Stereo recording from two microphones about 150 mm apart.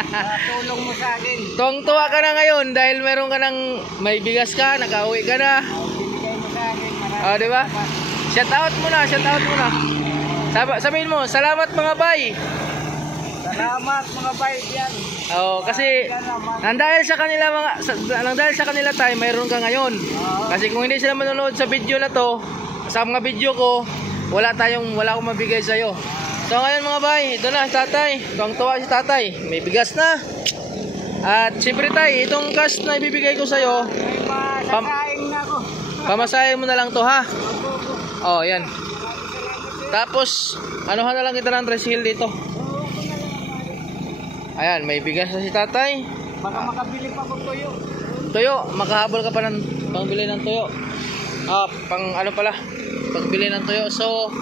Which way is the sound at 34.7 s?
10° left (ahead or behind).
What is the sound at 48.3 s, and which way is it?
Speech, 10° left (ahead or behind).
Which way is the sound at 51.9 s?
5° left (ahead or behind).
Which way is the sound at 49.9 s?
35° left (ahead or behind).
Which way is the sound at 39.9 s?
Centre (ahead or behind).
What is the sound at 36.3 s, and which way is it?
Speech, 25° left (ahead or behind).